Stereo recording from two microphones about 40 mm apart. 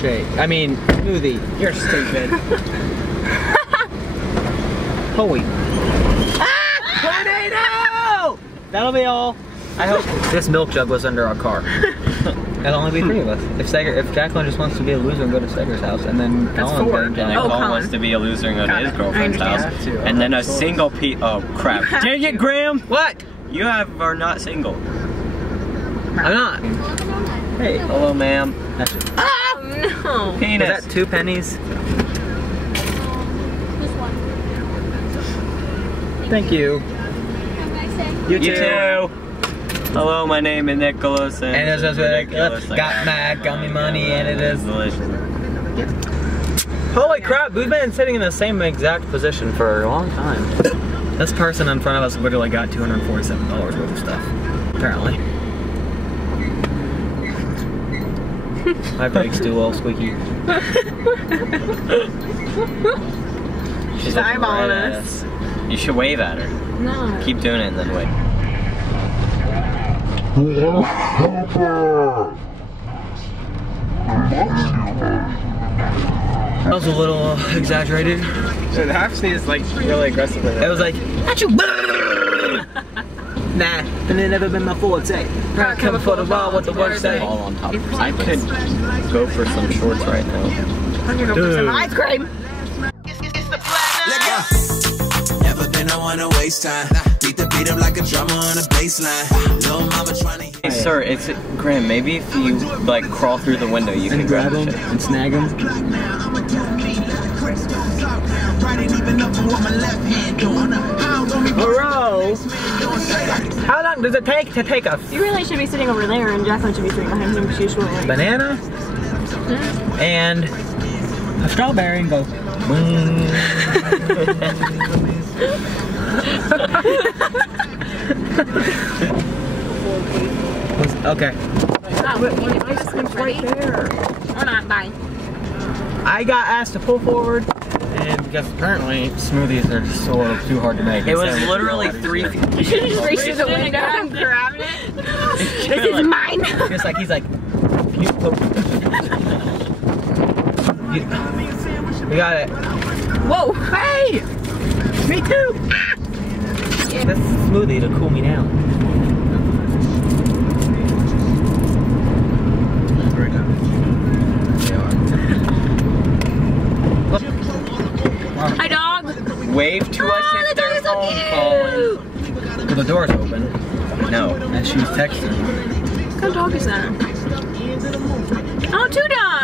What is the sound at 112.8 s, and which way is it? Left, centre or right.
Music, centre.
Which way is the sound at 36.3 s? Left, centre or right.
Right.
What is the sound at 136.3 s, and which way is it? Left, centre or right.
Speech, right.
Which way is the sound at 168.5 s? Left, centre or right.
Centre.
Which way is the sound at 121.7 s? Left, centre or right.
Right.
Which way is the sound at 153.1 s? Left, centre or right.
Centre.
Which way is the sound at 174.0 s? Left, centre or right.
Centre.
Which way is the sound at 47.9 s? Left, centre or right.
Right.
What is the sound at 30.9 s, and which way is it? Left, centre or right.
Music, right.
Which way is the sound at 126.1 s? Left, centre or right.
Centre.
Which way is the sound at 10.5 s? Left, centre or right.
Right.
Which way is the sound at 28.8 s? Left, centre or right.
Right.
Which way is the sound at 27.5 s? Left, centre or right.
Right.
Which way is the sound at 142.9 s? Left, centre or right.
Centre.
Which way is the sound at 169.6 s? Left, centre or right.
Centre.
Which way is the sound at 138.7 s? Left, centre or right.
Right.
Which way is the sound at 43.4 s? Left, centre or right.
Centre.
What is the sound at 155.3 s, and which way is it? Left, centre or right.
Speech, centre.